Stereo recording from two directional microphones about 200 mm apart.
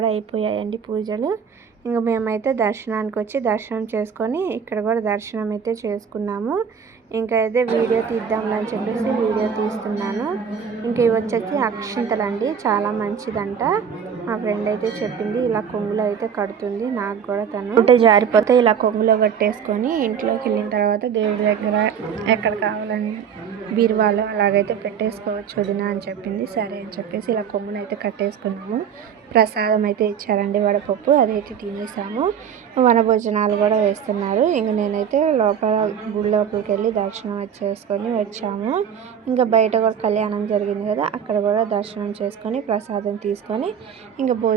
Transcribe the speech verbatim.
అయిపోయాయండి పూజలు. ఇంకా మేమైతే దర్శనానికి వచ్చి దర్శనం చేసుకొని ఇక్కడ కూడా దర్శనం అయితే చేసుకున్నాము. ఇంకా అయితే వీడియో తీద్దామని చెప్పేసి వీడియో తీస్తున్నాను. ఇంకా ఇవి వచ్చేసి అక్షింతలు అండి, చాలా మంచిదంట. మా ఫ్రెండ్ అయితే చెప్పింది ఇలా కొంగులో అయితే కడుతుంది. నాకు కూడా తను ఉంటే జారిపోతే ఇలా కొంగులో కట్టేసుకొని ఇంట్లోకి వెళ్ళిన తర్వాత దేవుడి దగ్గర ఎక్కడ కావాలని బీరువాలో అలాగైతే పెట్టేసుకోవచ్చు వదిన అని చెప్పింది. సరే అని చెప్పేసి ఇలా కొంగును అయితే కట్టేసుకున్నాము. ప్రసాదం అయితే ఇచ్చారండి వడపప్పు, అదైతే తినేసాము. వనభోజనాలు కూడా వేస్తున్నారు. ఇంక నేనైతే లోపల గుడి లోపలికి వెళ్ళి దర్శనం చేసుకొని వచ్చాము. ఇంకా బయట కూడా కళ్యాణం జరిగింది కదా, అక్కడ కూడా దర్శనం చేసుకొని ప్రసాదం తీసుకొని ఇంకా భోజనం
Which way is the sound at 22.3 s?
70° right (ahead or behind).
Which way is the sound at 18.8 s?
50° right (ahead or behind).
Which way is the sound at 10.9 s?
15° right (ahead or behind).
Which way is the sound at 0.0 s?
30° right (ahead or behind).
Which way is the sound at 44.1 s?
40° right (ahead or behind).